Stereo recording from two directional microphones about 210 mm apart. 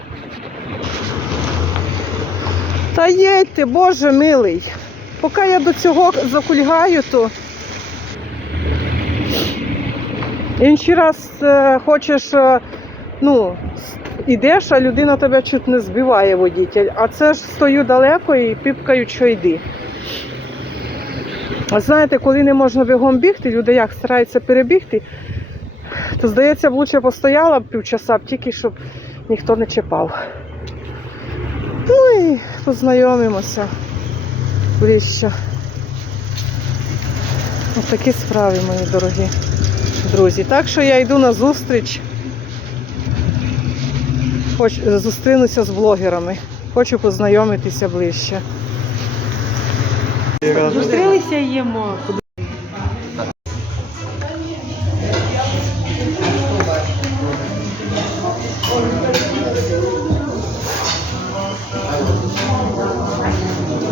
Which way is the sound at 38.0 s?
10° left (ahead or behind).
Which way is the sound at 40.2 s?
10° left (ahead or behind).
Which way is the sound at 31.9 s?
15° left (ahead or behind).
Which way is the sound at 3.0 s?
15° left (ahead or behind).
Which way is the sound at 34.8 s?
15° left (ahead or behind).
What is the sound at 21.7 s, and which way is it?
Speech, 15° left (ahead or behind).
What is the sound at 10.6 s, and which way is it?
Speech, 10° left (ahead or behind).